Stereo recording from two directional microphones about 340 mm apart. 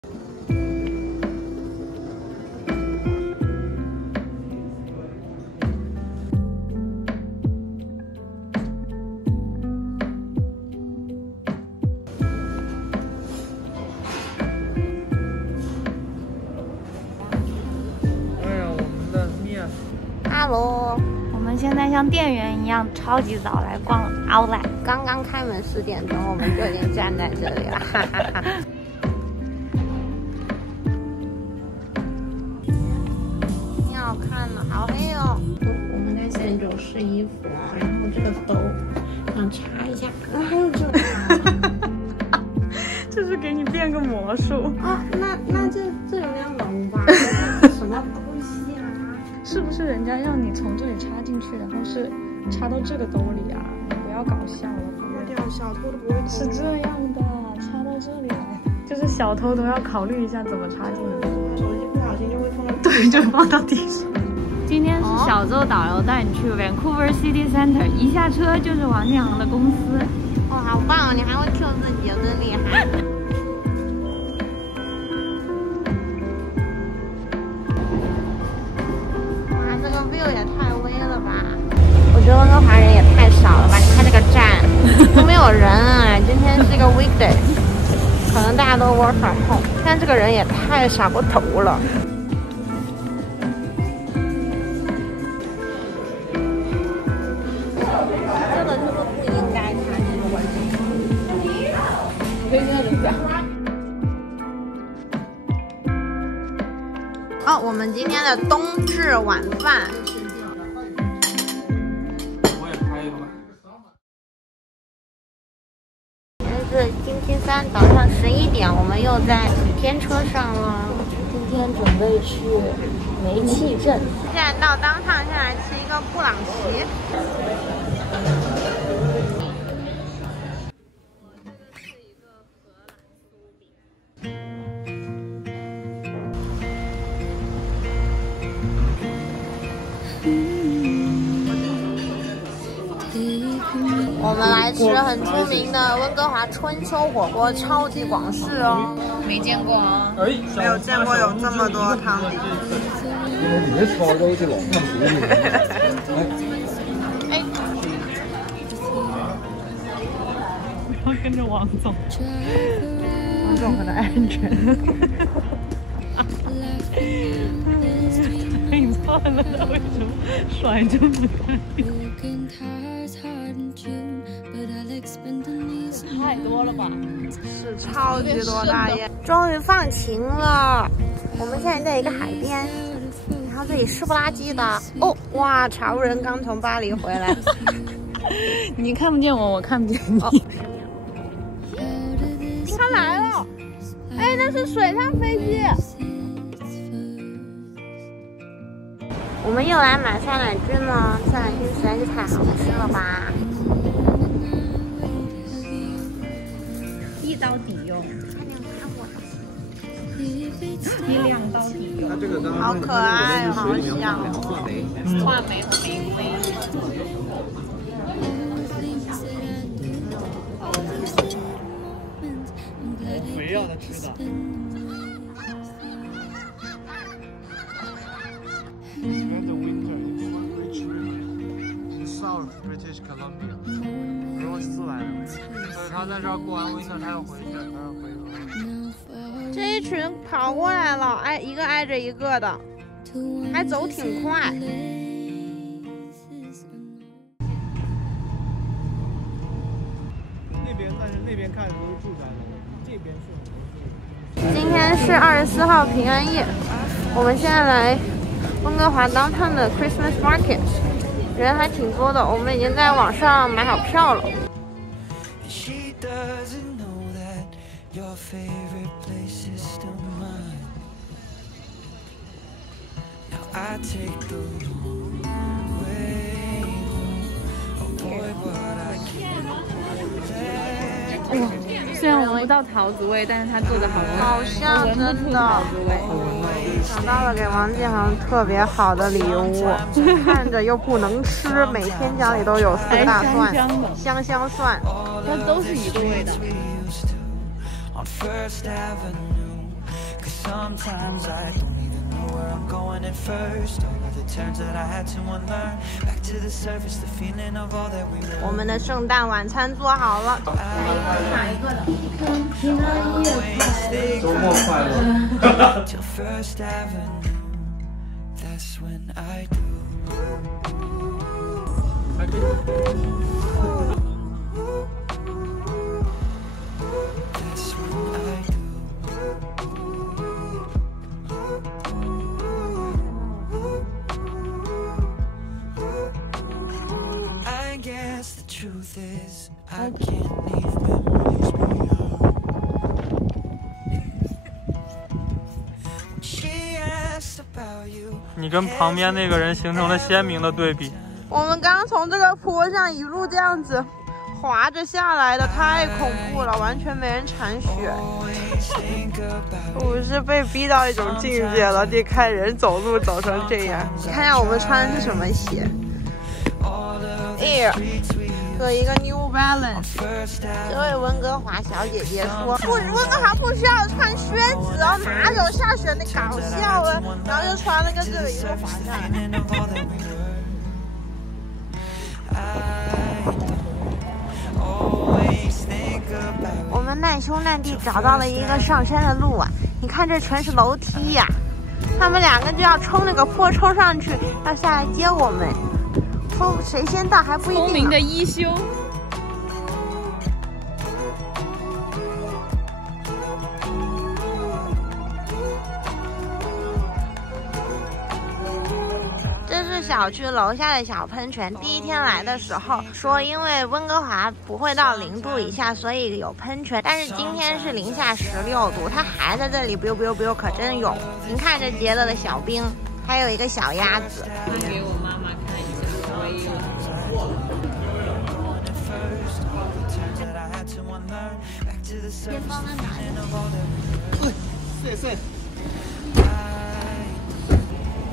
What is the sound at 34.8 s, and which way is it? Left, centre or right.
Music, centre.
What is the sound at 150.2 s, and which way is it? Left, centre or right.
Speech, centre.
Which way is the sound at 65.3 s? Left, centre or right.
Centre.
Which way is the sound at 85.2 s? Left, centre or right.
Centre.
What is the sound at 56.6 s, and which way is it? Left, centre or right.
Speech, centre.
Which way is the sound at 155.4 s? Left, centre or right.
Centre.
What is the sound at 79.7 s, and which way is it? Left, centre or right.
Music, centre.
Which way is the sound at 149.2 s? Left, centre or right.
Right.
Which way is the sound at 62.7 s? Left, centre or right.
Centre.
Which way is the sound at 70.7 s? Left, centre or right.
Centre.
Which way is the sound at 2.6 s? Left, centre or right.
Centre.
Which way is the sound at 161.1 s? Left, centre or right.
Centre.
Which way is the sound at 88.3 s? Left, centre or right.
Centre.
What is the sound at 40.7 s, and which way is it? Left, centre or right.
Music, centre.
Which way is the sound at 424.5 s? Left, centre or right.
Right.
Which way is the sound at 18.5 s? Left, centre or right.
Centre.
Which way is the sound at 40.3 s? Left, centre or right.
Centre.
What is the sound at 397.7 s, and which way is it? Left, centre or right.
A woman's voice, right.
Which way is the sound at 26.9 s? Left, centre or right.
Centre.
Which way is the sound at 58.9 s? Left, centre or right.
Centre.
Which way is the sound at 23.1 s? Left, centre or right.
Centre.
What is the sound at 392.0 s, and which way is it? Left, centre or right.
Speech, centre.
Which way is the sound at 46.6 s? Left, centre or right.
Centre.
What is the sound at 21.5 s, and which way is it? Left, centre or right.
Music, centre.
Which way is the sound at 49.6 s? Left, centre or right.
Centre.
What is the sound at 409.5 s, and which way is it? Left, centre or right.
Speech, centre.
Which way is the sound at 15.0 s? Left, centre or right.
Centre.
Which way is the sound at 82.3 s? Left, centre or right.
Centre.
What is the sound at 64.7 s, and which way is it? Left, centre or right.
Music, centre.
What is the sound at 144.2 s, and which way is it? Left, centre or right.
Speech, centre.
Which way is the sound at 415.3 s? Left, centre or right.
Centre.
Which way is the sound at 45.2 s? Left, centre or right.
Centre.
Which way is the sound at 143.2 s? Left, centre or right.
Centre.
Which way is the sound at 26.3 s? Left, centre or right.
Centre.